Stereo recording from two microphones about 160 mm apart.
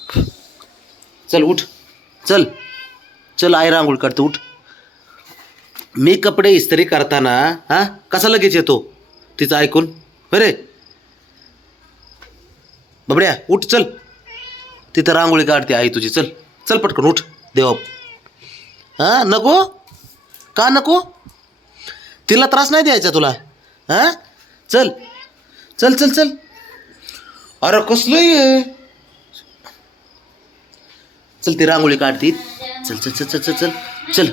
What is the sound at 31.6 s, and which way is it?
A man's voice, 20° right (ahead or behind).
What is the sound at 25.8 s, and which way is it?
A man's voice, 15° right (ahead or behind).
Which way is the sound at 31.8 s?
5° right (ahead or behind).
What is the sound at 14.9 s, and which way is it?
Speech, 15° right (ahead or behind).